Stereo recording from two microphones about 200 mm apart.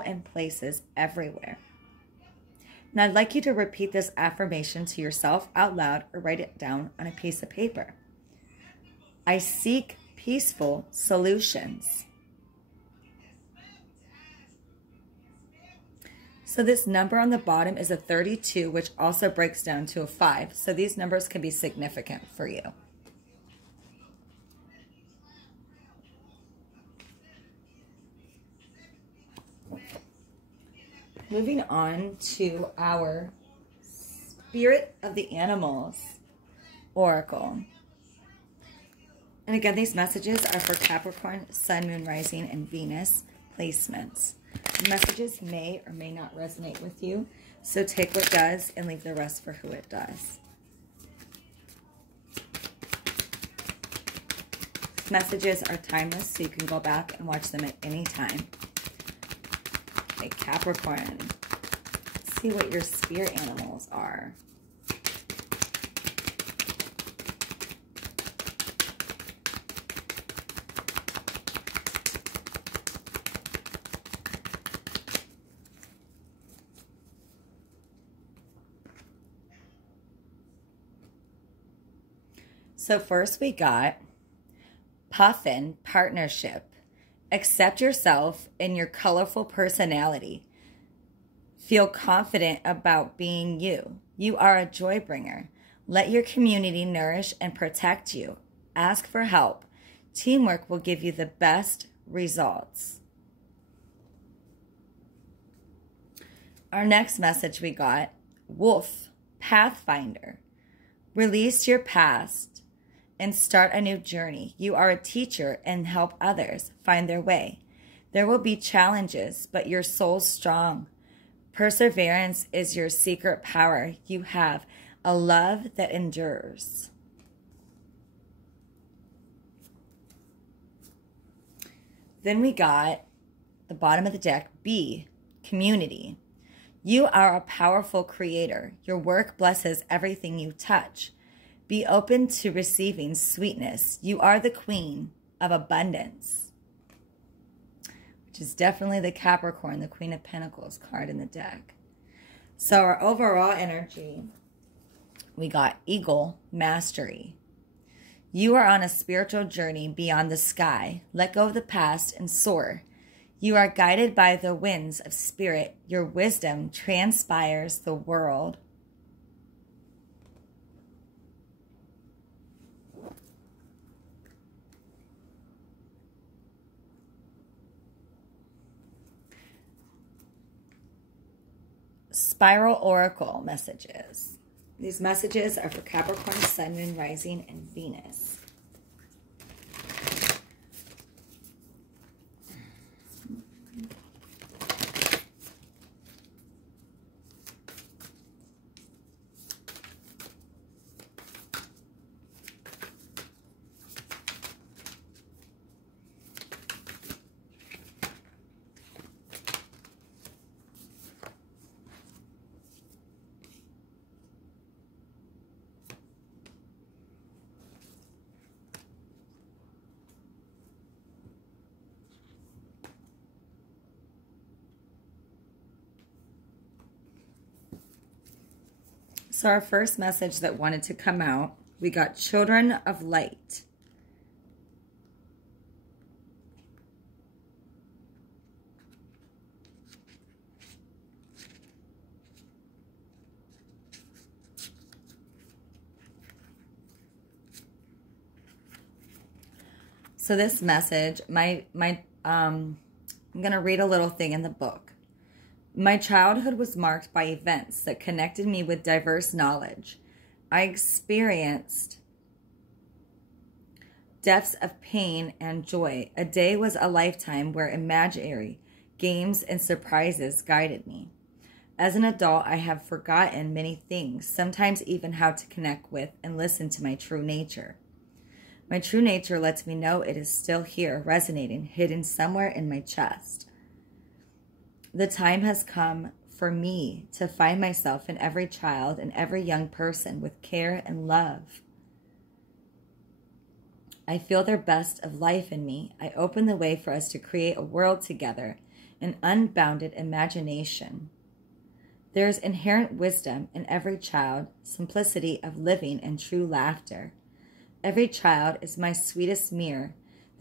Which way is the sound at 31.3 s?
50° right (ahead or behind).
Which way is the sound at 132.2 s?
45° right (ahead or behind).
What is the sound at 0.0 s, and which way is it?
A woman's voice, 45° right (ahead or behind).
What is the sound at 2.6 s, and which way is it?
A woman's voice, 45° right (ahead or behind).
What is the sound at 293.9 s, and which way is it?
Speech, 45° right (ahead or behind).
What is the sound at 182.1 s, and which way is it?
Speech, 35° right (ahead or behind).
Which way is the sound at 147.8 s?
40° right (ahead or behind).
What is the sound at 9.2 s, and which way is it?
A woman's voice, 45° right (ahead or behind).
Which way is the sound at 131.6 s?
45° right (ahead or behind).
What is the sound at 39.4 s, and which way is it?
Speech, 50° right (ahead or behind).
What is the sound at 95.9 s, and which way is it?
Speech, 40° right (ahead or behind).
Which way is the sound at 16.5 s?
45° right (ahead or behind).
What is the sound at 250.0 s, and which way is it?
Speech, 45° right (ahead or behind).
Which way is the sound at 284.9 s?
45° right (ahead or behind).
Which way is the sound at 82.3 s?
40° right (ahead or behind).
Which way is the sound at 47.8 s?
45° right (ahead or behind).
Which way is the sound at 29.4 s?
45° right (ahead or behind).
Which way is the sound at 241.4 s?
55° right (ahead or behind).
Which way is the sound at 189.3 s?
45° right (ahead or behind).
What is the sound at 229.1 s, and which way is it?
Speech, 40° right (ahead or behind).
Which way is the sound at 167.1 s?
40° right (ahead or behind).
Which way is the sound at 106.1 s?
45° right (ahead or behind).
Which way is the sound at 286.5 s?
45° right (ahead or behind).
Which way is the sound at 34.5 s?
55° right (ahead or behind).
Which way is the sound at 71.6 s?
60° right (ahead or behind).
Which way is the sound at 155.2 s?
40° right (ahead or behind).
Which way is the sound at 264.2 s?
45° right (ahead or behind).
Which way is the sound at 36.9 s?
40° right (ahead or behind).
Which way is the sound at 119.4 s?
40° right (ahead or behind).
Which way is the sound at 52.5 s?
55° right (ahead or behind).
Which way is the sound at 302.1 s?
45° right (ahead or behind).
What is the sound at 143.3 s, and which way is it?
A woman's voice, 40° right (ahead or behind).